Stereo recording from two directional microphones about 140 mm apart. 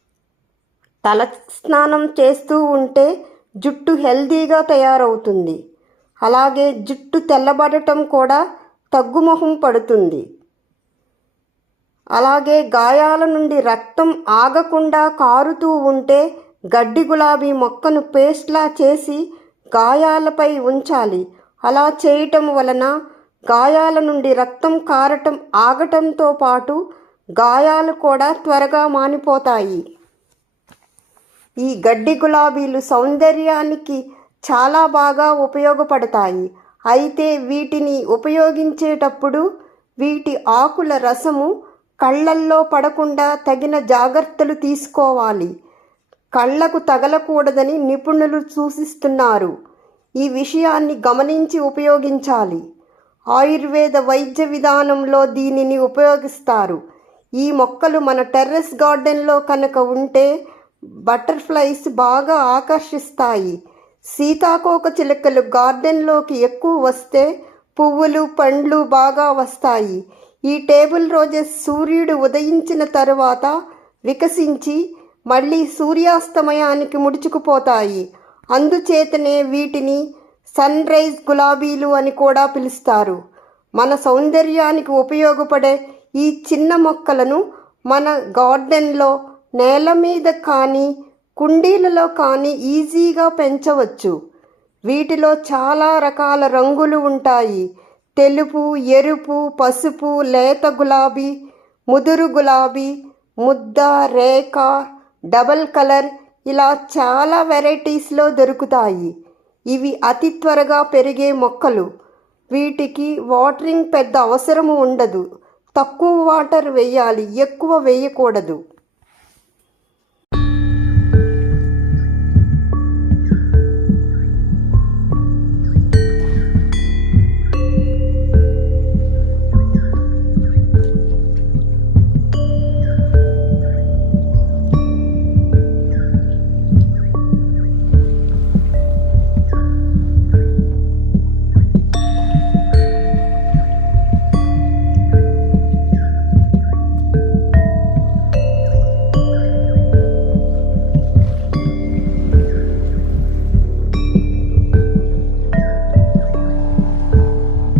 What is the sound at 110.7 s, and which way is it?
A woman's voice, 5° right (ahead or behind).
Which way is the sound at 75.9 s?
45° right (ahead or behind).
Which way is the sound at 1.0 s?
5° right (ahead or behind).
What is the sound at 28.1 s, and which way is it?
A woman's voice, 40° right (ahead or behind).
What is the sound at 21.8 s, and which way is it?
A woman's voice, 40° right (ahead or behind).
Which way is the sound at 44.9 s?
35° right (ahead or behind).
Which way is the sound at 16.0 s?
40° right (ahead or behind).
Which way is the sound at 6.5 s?
45° right (ahead or behind).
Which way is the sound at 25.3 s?
5° right (ahead or behind).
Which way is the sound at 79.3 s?
Centre (ahead or behind).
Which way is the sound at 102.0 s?
45° right (ahead or behind).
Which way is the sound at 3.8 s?
45° right (ahead or behind).